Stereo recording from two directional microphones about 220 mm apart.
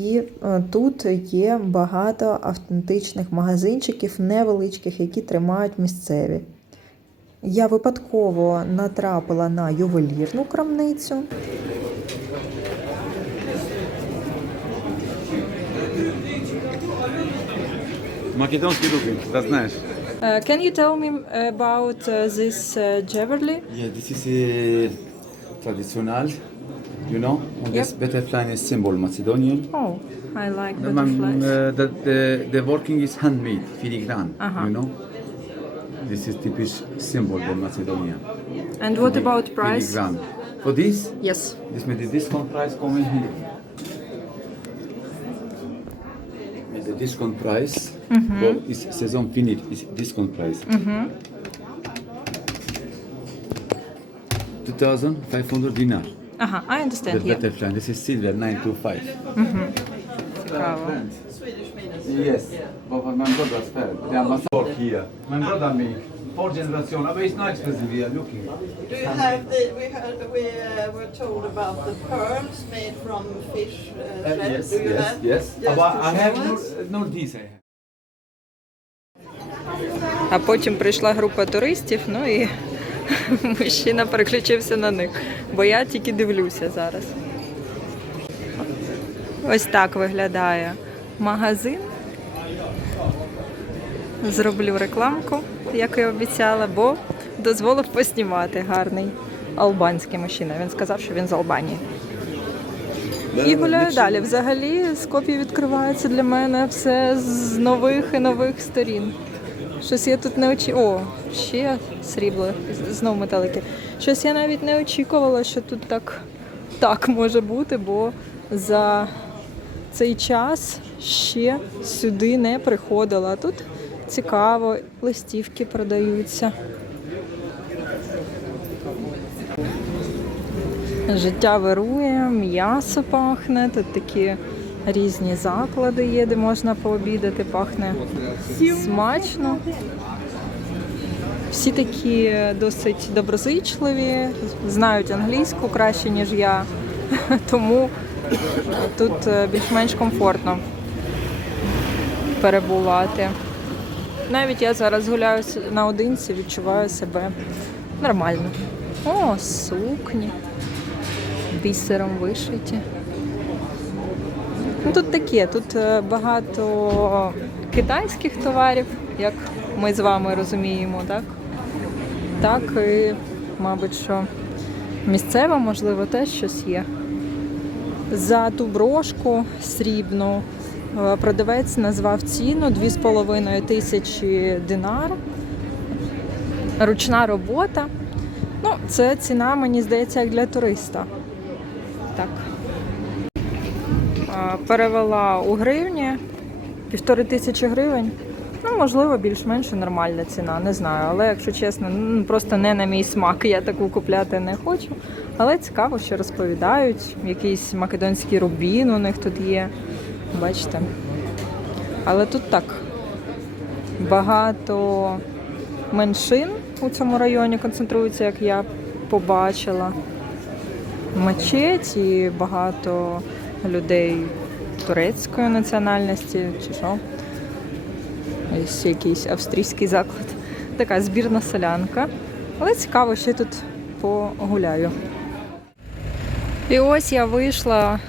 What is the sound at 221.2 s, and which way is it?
A woman's voice, 10° left (ahead or behind).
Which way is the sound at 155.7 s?
15° left (ahead or behind).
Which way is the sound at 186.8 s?
Centre (ahead or behind).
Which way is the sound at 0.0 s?
20° right (ahead or behind).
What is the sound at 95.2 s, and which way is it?
A woman's voice, 5° left (ahead or behind).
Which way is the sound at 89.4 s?
Centre (ahead or behind).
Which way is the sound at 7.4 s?
15° right (ahead or behind).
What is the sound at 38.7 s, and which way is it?
A woman's voice, 10° left (ahead or behind).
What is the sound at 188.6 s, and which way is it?
A woman's voice, 25° left (ahead or behind).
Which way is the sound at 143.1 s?
25° left (ahead or behind).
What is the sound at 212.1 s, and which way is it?
Speech, 15° left (ahead or behind).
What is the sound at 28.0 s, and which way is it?
Speech, 15° right (ahead or behind).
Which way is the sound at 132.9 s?
30° left (ahead or behind).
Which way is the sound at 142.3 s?
35° left (ahead or behind).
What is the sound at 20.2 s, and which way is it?
Speech, 25° left (ahead or behind).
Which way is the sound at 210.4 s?
20° left (ahead or behind).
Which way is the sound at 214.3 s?
15° left (ahead or behind).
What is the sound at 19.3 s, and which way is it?
Speech, centre (ahead or behind).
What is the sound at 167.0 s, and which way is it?
Music, 10° left (ahead or behind).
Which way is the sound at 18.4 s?
45° right (ahead or behind).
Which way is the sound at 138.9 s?
10° left (ahead or behind).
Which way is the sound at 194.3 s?
5° left (ahead or behind).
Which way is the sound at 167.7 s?
5° left (ahead or behind).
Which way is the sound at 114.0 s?
20° left (ahead or behind).